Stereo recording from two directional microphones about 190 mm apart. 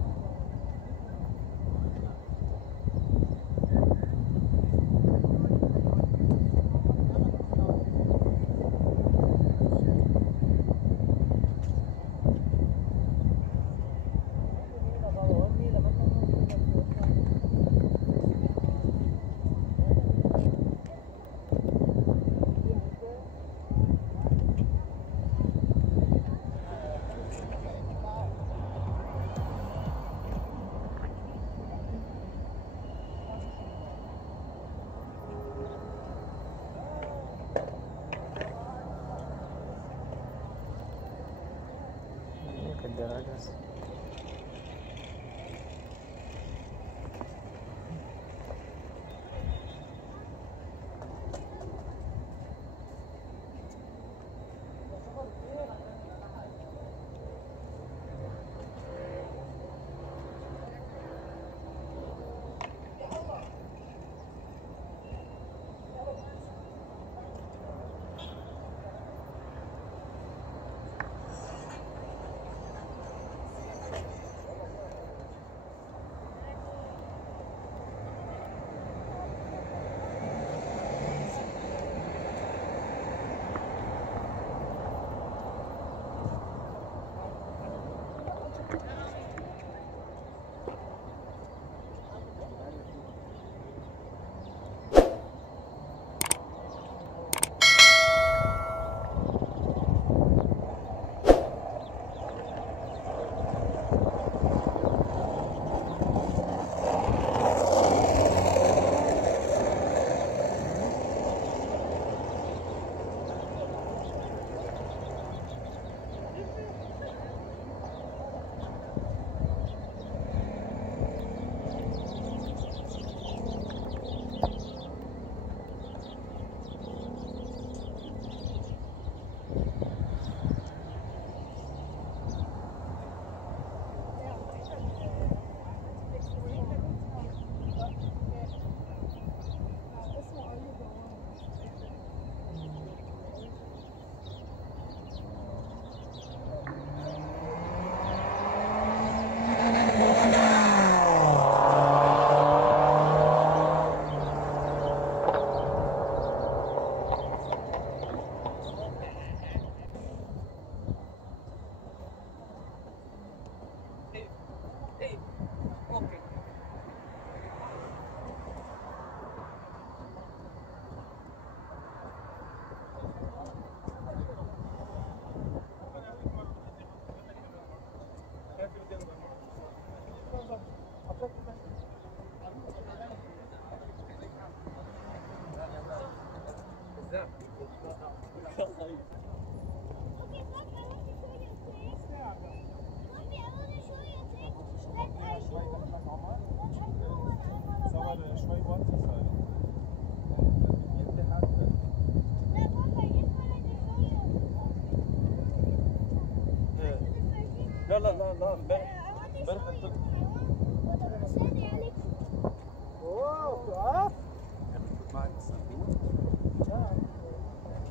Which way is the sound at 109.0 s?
60° left (ahead or behind).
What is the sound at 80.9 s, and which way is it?
Vehicle, 50° left (ahead or behind).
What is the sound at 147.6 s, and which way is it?
Vehicle, 45° left (ahead or behind).